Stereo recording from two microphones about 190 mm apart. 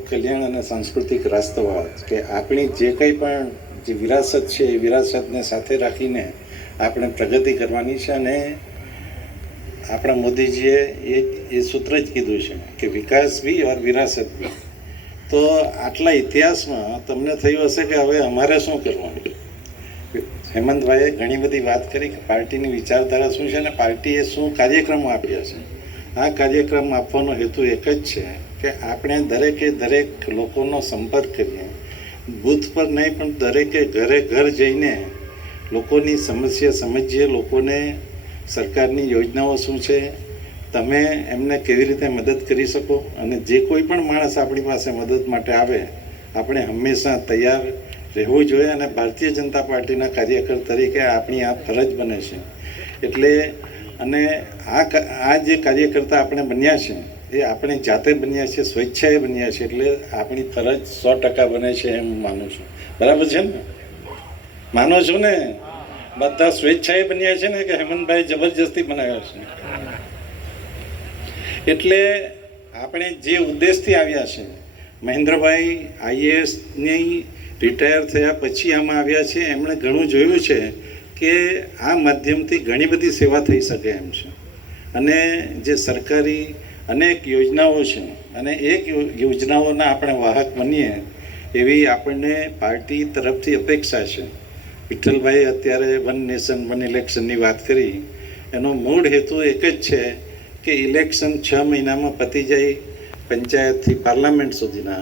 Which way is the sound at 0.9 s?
15° left (ahead or behind).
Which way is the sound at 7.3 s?
60° left (ahead or behind).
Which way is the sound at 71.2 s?
75° left (ahead or behind).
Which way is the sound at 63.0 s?
70° left (ahead or behind).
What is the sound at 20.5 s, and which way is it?
A man's voice, 65° left (ahead or behind).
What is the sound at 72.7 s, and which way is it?
A man's voice, 65° left (ahead or behind).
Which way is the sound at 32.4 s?
75° left (ahead or behind).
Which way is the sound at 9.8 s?
60° left (ahead or behind).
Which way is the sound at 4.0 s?
35° left (ahead or behind).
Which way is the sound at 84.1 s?
70° left (ahead or behind).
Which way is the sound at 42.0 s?
70° left (ahead or behind).